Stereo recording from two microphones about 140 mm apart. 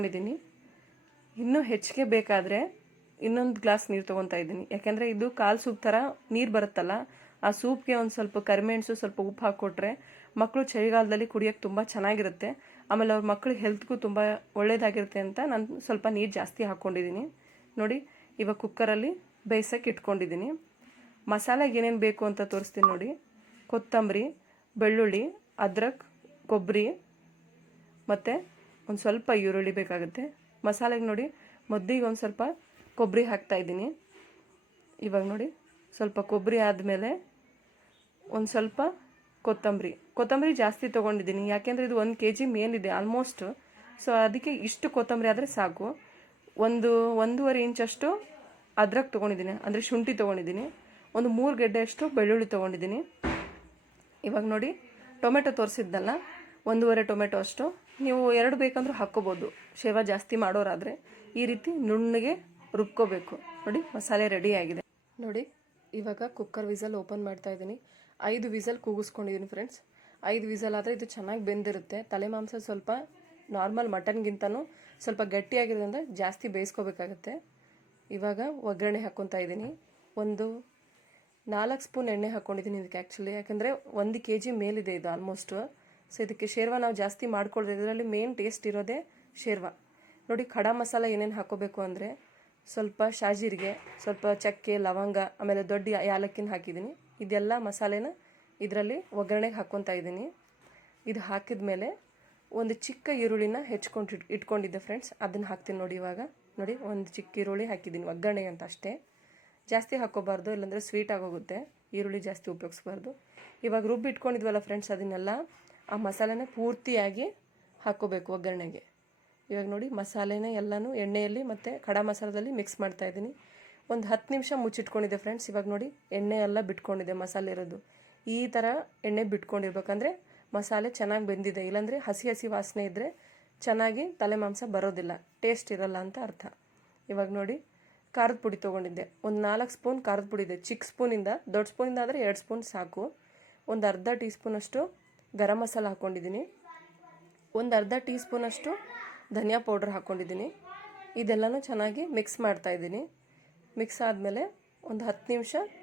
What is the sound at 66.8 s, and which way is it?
Speech, 25° right (ahead or behind).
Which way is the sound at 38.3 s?
15° right (ahead or behind).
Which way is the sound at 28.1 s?
15° right (ahead or behind).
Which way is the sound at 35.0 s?
15° right (ahead or behind).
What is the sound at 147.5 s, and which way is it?
A woman's voice, 25° right (ahead or behind).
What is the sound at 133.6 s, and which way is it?
A woman's voice, 25° right (ahead or behind).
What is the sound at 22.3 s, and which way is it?
A woman's voice, 15° right (ahead or behind).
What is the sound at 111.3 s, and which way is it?
Speech, 20° right (ahead or behind).